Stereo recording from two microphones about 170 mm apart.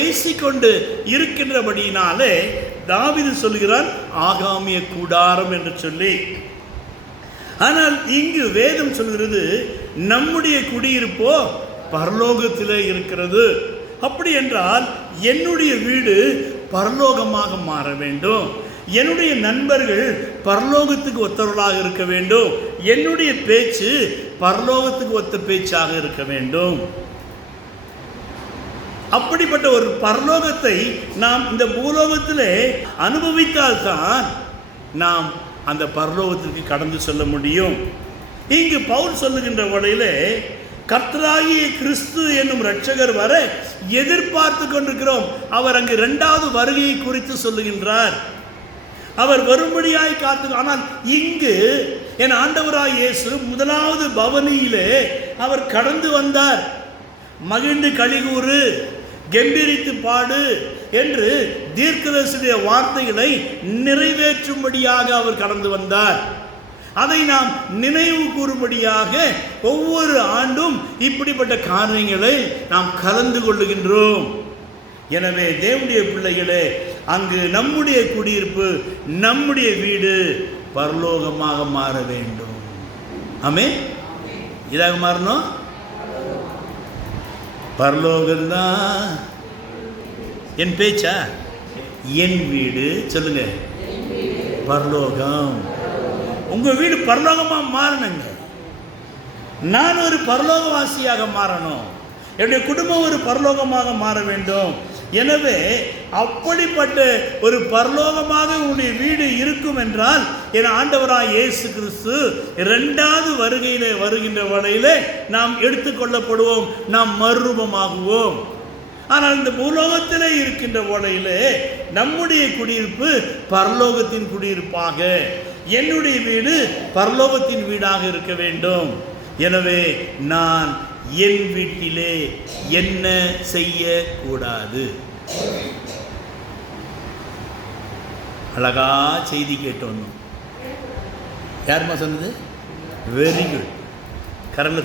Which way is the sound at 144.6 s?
15° right (ahead or behind).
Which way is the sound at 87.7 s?
20° right (ahead or behind).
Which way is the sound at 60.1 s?
20° right (ahead or behind).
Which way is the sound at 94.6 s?
20° right (ahead or behind).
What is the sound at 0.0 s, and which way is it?
A man's voice, 20° right (ahead or behind).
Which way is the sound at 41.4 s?
20° right (ahead or behind).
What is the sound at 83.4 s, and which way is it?
A man's voice, 20° right (ahead or behind).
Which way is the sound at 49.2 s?
15° right (ahead or behind).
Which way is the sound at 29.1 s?
20° right (ahead or behind).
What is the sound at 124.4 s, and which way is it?
A man's voice, 20° right (ahead or behind).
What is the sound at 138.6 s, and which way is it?
A man's voice, 20° right (ahead or behind).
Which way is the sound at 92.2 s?
20° right (ahead or behind).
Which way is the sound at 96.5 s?
15° right (ahead or behind).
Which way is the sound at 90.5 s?
Centre (ahead or behind).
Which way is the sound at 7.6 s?
20° right (ahead or behind).